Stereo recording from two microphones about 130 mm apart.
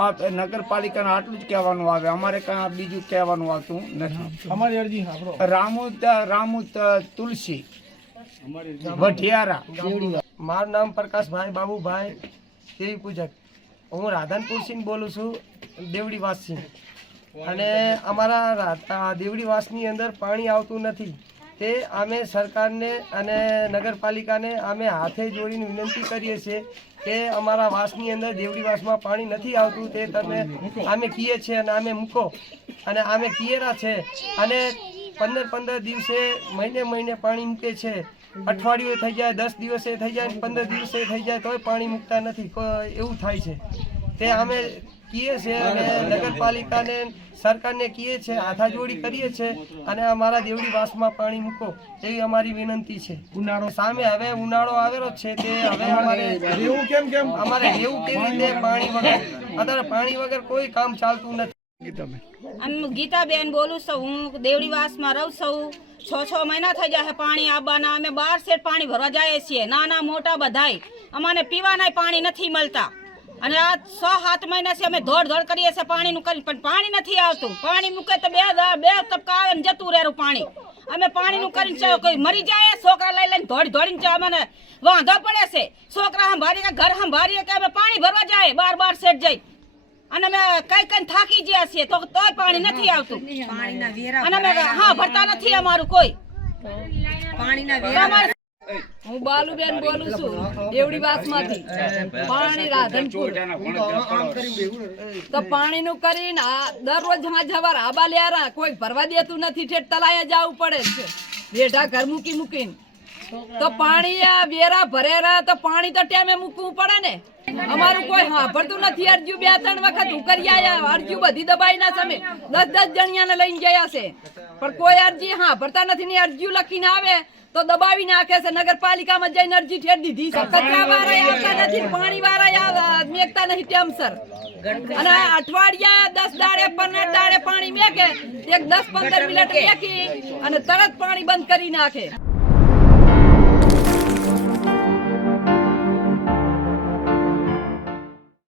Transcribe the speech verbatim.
નગરપાલિકાને આટલું જ કહેવાનું આવે, અમારે કાંઈ બીજું કહેવાનું આવતું નથી. અમારી અરજી રામુદ રામુદ તુલસી વઢિયારા. મારું નામ પ્રકાશભાઈ બાબુભાઈ દેવી પૂજક. હું રાધનપુર સિંહ બોલું છું, દેવડીવાસ સિંહ. અને અમારા દેવડીવાસની અંદર પાણી આવતું નથી. તે અમે સરકારને અને નગરપાલિકાને અમે હાથે જોડીને વિનંતી કરીએ છીએ કે અમારા વાસની અંદર દેવડીવાસમાં પાણી નથી આવતું, તે તમે અમે કહીએ છીએ અને અમે મૂકો. અને અમે કીએરા છે અને પંદર પંદર દિવસે મહિને મહિને પાણી મૂકે છે. અઠવાડિયું થઈ જાય, દસ દિવસે થઈ જાય, પંદર દિવસે થઈ જાય તોય પાણી મૂકતા નથી. એવું થાય છે. તે અમે કહીએ છીએ અને નગરપાલિકાને સરકારને કહીએ છીએ, હાથાજોડી કરીએ છીએ અને અમારા દેવડીવાસમાં પાણી મૂકો એવી અમારી વિનંતી છે. ઉનાળો સામે હવે ઉનાળો આવેલો છે, તે હવે અમારે રહેવું કેમ કેમ અમારે રહેવું કેવી રીતે પાણી વગર? અત્યારે પાણી વગર કોઈ કામ ચાલતું નથી. હું ગીતાબેન બોલું છું. હું દેવડીવાસમાં રહું છું. છ છ મહિના થઈ જાય પાણી આવવાના. અમે બાર સેટ પાણી ભરવા જઈએ છીએ, નાના મોટા બધાય. અમારે પીવાના પાણી નથી મળતા અને આ છ સાત મહિનાથી અમે દોડ દોડ કરીએ છીએ પાણીનું કરી, પણ પાણી નથી આવતું. પાણી મૂકે તો બે બે તબકા આવે ને જતું રહેરું પાણી. અમે પાણીનું કરીને કોઈ મરી જાય, છોકરા લઈ લઈને દોડી દોડીને અમને વાંધો પડે છે. છોકરા સંભાળીએ કે ઘર સંભાળીએ કે અમે પાણી ભરવા જાય બાર બાર સેટ જઈ અને અમે કઈ કઈ થાકી ગયા છીએ તો તોય પાણી નથી આવતું. અને અમે હા ભરતા નથી અમારું કોઈ પાણીના. હું બાલુબેન બોલું છું, દેવડીવાસમાંથી. પાણી રાધનપુર તો પાણીનું કરીને દરરોજ જવાર આબા લ્યારા કોઈ ભરવા દેતું નથી. ઠેઠ તલાયા જવું પડે છે રેઢા ઘર મૂકી મૂકીને. તો પાણી વેરા ભરેરા તો પાણી તો ટાઈમે મૂકવું પડે ને. અમારું કોઈ સાંભળતું નથી. અરજી બે ત્રણ વખત ઉકરી આયા, અરજી બધી દબાઈ ના સામે દસ દસ જણિયાને લઈને ગયા છે, પણ કોઈ અરજી સાંભળતા નથી ને અરજી લખીને આવે તો દબાવી નાખે છે. નગરપાલિકામાં જઈને અરજી ઠેર દીધી છે. કચરા વાળા આવતા નથી, પાણી વાળા મેકતા નથી ટાઈમસર. અને અઠવાડિયા દસ દાડે પંદર દાડે પાણી મેકે, એક દસ પંદર મિનિટ મેકી અને તરત પાણી બંધ કરી નાખે.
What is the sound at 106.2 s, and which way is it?
A woman's voice, 50° left (ahead or behind).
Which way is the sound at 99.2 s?
45° left (ahead or behind).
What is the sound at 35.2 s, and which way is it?
Speech, 40° left (ahead or behind).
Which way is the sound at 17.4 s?
45° left (ahead or behind).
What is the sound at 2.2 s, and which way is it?
Speech, 45° left (ahead or behind).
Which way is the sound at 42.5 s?
40° left (ahead or behind).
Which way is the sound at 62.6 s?
50° left (ahead or behind).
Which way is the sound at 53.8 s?
40° left (ahead or behind).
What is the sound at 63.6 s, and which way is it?
Speech, 50° left (ahead or behind).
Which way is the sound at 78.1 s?
45° left (ahead or behind).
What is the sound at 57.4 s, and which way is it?
A man's voice, 45° left (ahead or behind).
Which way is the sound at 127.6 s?
45° left (ahead or behind).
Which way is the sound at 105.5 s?
40° left (ahead or behind).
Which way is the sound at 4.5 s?
40° right (ahead or behind).